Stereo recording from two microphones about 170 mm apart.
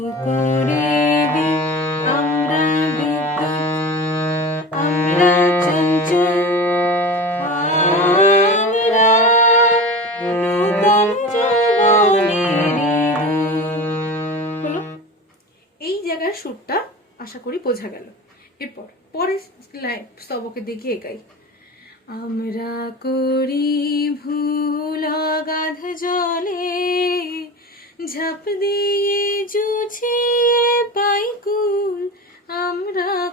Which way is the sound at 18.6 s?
65° left (ahead or behind).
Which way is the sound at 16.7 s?
60° left (ahead or behind).